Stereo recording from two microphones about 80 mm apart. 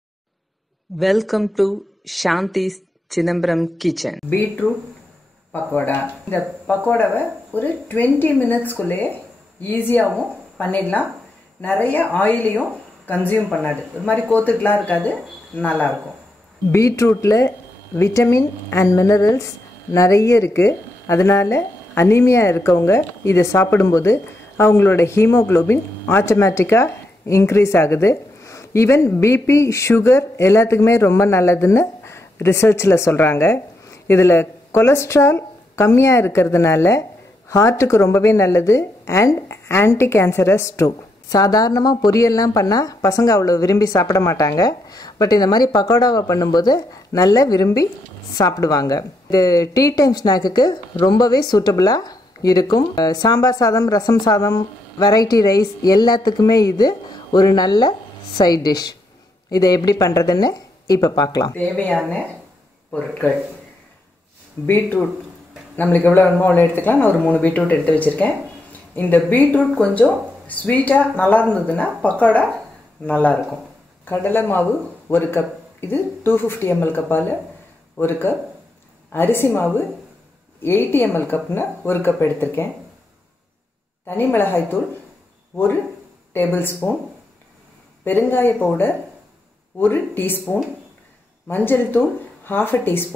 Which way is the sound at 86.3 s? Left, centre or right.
Left.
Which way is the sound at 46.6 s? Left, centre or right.
Left.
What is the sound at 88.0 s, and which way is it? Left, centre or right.
Speech, left.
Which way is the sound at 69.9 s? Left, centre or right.
Centre.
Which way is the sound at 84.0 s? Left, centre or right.
Left.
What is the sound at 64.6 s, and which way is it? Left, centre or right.
Speech, left.